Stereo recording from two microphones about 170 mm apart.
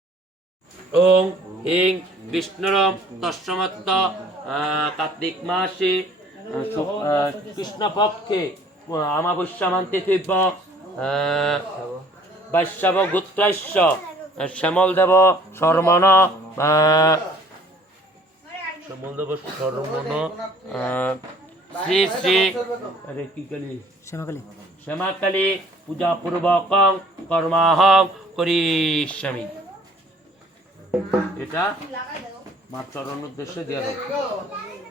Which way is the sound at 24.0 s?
15° left (ahead or behind).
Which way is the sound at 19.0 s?
10° right (ahead or behind).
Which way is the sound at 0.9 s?
10° right (ahead or behind).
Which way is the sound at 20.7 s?
10° left (ahead or behind).